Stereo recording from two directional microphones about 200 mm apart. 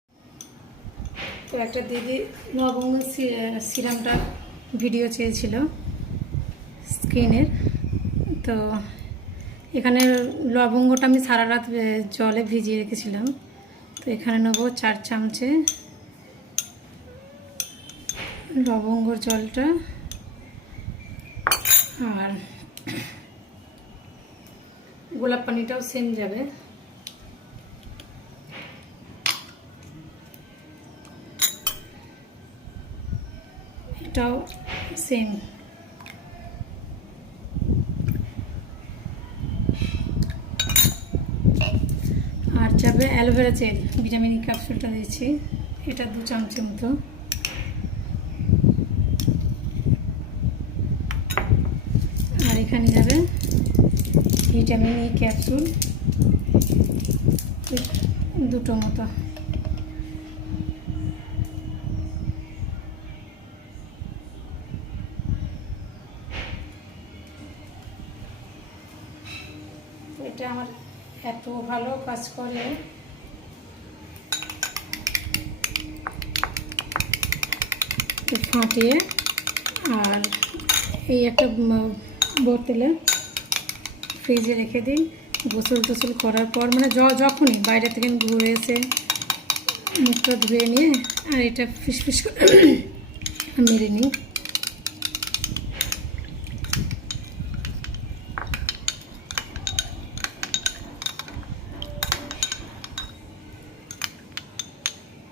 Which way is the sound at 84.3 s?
40° right (ahead or behind).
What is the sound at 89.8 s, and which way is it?
Speech, 15° right (ahead or behind).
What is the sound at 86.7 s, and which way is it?
Speech, 55° right (ahead or behind).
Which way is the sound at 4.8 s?
50° right (ahead or behind).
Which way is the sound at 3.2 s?
35° right (ahead or behind).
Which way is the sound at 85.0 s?
10° right (ahead or behind).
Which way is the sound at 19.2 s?
50° right (ahead or behind).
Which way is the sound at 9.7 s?
55° right (ahead or behind).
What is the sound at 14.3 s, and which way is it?
Speech, 60° right (ahead or behind).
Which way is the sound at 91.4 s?
55° right (ahead or behind).